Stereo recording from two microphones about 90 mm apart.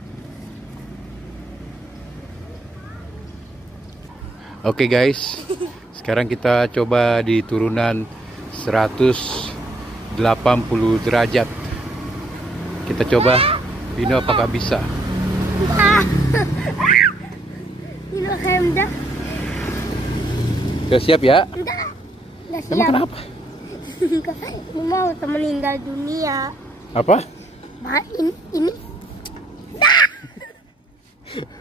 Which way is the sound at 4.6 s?
5° left (ahead or behind).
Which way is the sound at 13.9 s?
Centre (ahead or behind).